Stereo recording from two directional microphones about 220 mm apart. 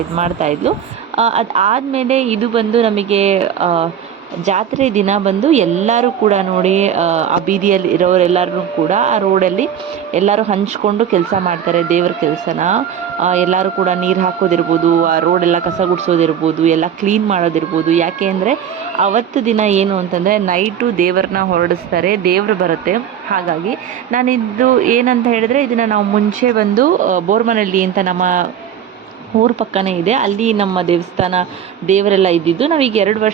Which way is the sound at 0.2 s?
30° right (ahead or behind).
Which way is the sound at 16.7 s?
35° right (ahead or behind).